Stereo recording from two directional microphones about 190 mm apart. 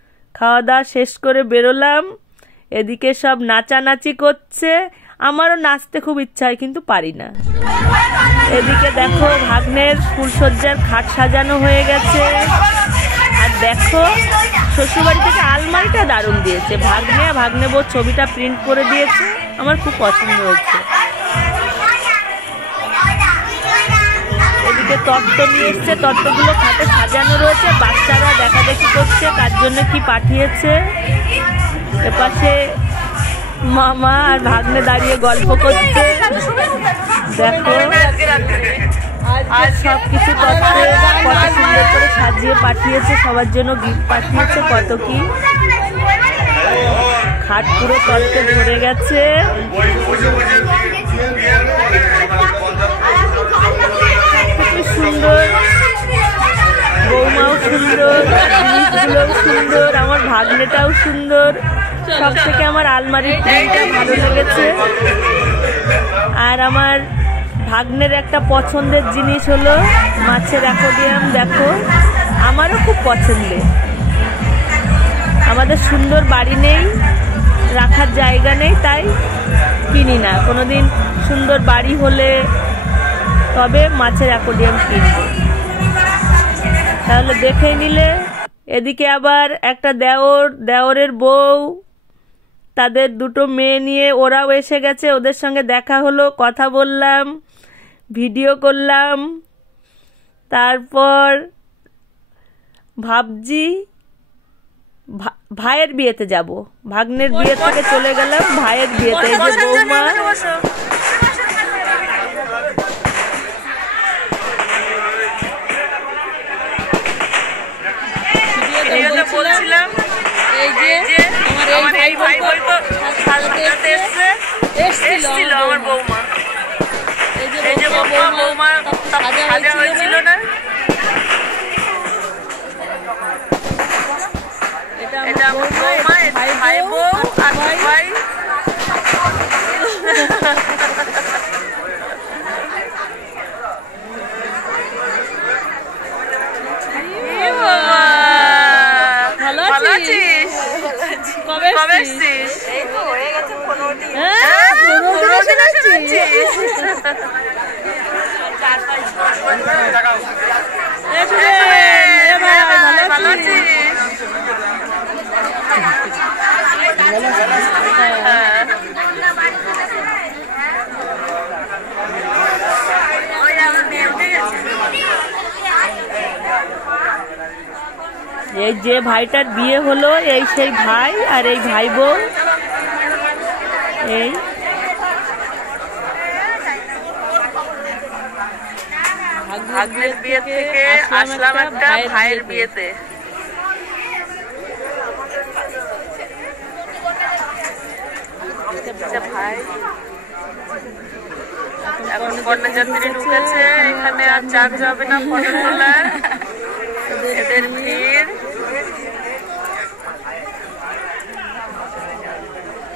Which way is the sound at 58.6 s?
25° right (ahead or behind).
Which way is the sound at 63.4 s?
10° right (ahead or behind).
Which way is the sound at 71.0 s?
10° left (ahead or behind).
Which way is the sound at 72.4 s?
10° left (ahead or behind).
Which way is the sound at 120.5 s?
Centre (ahead or behind).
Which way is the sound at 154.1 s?
10° right (ahead or behind).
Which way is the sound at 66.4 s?
10° left (ahead or behind).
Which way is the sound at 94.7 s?
10° left (ahead or behind).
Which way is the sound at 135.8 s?
15° right (ahead or behind).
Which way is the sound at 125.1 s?
Centre (ahead or behind).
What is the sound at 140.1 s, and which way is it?
Speech, 15° right (ahead or behind).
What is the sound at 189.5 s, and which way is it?
Speech, 5° right (ahead or behind).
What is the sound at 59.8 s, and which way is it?
Speech, 10° left (ahead or behind).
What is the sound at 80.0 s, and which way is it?
Speech, 10° left (ahead or behind).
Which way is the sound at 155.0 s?
15° right (ahead or behind).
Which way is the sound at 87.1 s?
10° left (ahead or behind).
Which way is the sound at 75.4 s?
10° left (ahead or behind).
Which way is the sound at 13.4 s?
5° left (ahead or behind).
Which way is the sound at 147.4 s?
5° right (ahead or behind).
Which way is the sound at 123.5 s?
Centre (ahead or behind).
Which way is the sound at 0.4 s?
10° left (ahead or behind).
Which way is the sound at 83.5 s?
10° left (ahead or behind).